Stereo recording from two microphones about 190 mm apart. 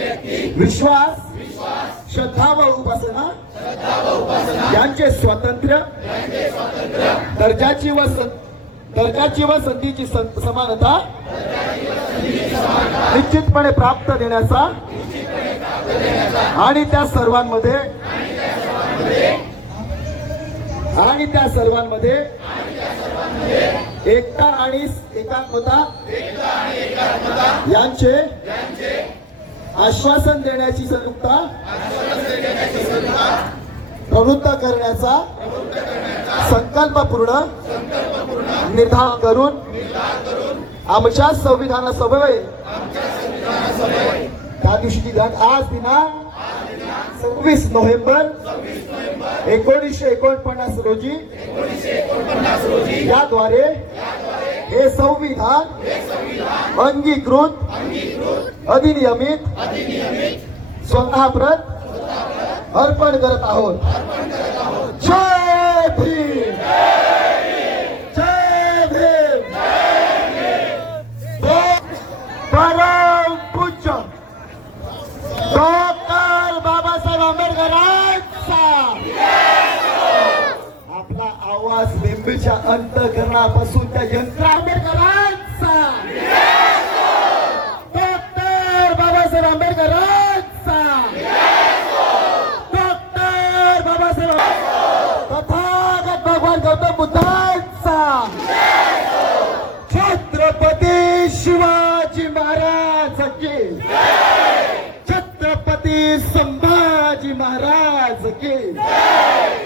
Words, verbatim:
विश्वास श्रद्धा व उपासना यांचे स्वातंत्र्य दर्जाची व दर्जाची व संधीची समानता निश्चितपणे प्राप्त देण्याचा आणि त्या सर्वांमध्ये आणि त्या सर्वांमध्ये एकता आणि एकात्मता यांचे आश्वासन देण्याची संयुक्ता प्रवृत्त करण्याचा संकल्पपूर्ण निर्धार करून आमच्या संविधानासमोर त्या दिवशी आज दिनांक सव्वीस नोव्हेंबर एकोणीसशे एकोणपन्नास रोजी याद्वारे हे संविधान अंगीकृत अधिनियमित स्वतःप्रत अर्पण करत आहोत. जय भीम, जय भीम. परम पूज्य डॉक्टर बाबासाहेब आंबेडकरांचा आपला आवाज बेंबीच्या अंतःकरणापासून त्या यंत्र आंबेडकरांचा डॉक्टर बाबासाहेब आंबेडकरांचा डॉक्टर बाबासाहेब तथागत भगवान गौतम बुद्धांचा छत्रपती शिवाजी महाराज की छत्रपती संभाजी महाराज की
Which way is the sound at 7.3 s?
50° right (ahead or behind).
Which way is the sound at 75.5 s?
20° right (ahead or behind).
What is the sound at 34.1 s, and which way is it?
A man's voice, 40° left (ahead or behind).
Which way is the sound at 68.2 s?
70° left (ahead or behind).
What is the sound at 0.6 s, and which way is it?
Speech, 70° right (ahead or behind).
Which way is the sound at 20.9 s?
55° left (ahead or behind).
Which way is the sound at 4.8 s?
65° right (ahead or behind).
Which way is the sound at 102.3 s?
60° right (ahead or behind).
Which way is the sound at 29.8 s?
70° left (ahead or behind).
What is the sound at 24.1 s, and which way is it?
Speech, 70° left (ahead or behind).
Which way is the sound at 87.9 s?
50° left (ahead or behind).